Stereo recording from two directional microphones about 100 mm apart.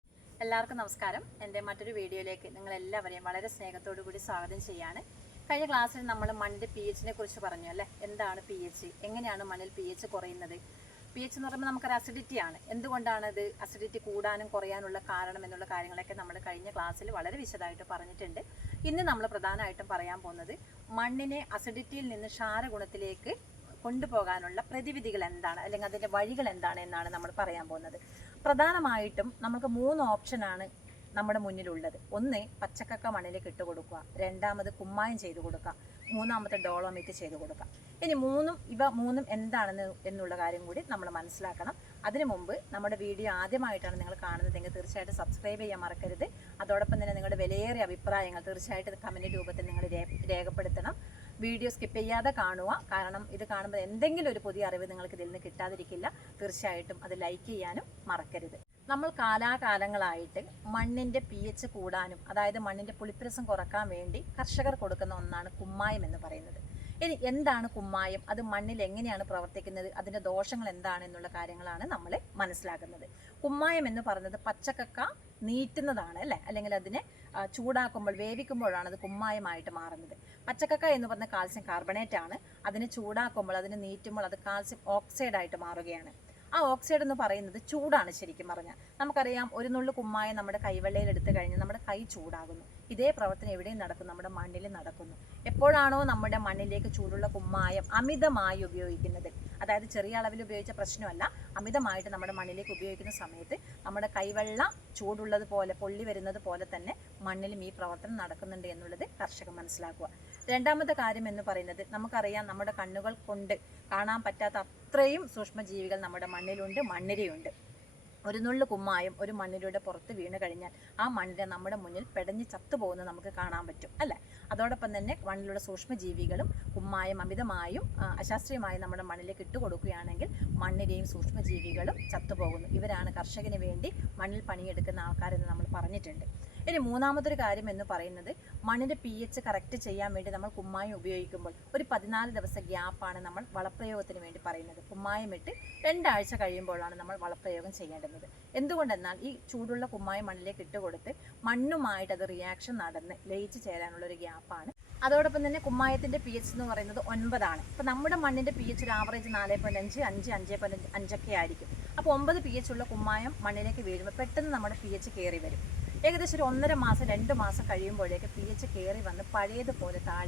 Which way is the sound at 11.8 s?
15° right (ahead or behind).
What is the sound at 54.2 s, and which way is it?
A woman's voice, 25° right (ahead or behind).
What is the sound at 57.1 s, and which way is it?
A woman's voice, 25° right (ahead or behind).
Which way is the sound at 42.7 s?
10° right (ahead or behind).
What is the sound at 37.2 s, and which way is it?
A woman's voice, 15° right (ahead or behind).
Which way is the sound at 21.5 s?
15° right (ahead or behind).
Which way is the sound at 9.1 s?
25° right (ahead or behind).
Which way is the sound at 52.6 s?
20° right (ahead or behind).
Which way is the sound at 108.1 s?
15° right (ahead or behind).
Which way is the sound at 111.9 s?
5° right (ahead or behind).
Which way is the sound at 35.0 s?
5° right (ahead or behind).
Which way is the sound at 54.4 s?
10° right (ahead or behind).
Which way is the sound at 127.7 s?
10° right (ahead or behind).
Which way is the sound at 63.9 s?
5° right (ahead or behind).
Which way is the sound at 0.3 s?
10° right (ahead or behind).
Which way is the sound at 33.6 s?
Centre (ahead or behind).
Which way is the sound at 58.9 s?
5° right (ahead or behind).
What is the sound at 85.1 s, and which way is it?
Speech, 10° right (ahead or behind).